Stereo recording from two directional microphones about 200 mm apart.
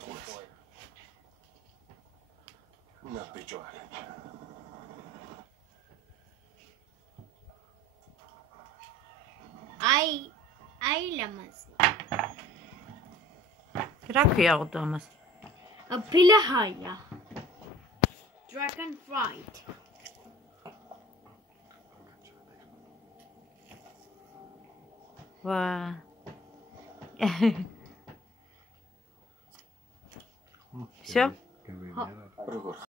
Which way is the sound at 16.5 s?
20° right (ahead or behind).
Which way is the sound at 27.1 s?
Centre (ahead or behind).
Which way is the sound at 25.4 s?
Centre (ahead or behind).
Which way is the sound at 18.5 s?
15° right (ahead or behind).